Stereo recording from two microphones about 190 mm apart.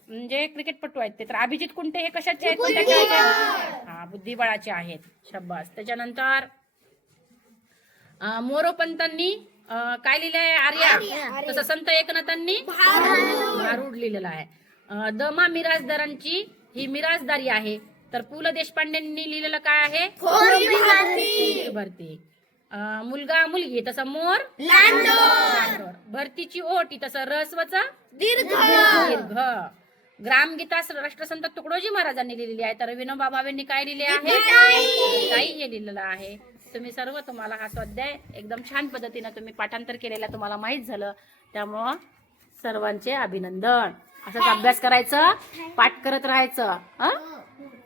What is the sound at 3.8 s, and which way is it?
A woman's voice, 5° left (ahead or behind).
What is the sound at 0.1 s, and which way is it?
A woman's voice, 10° left (ahead or behind).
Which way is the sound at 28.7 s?
Centre (ahead or behind).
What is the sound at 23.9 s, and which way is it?
A woman's voice, centre (ahead or behind).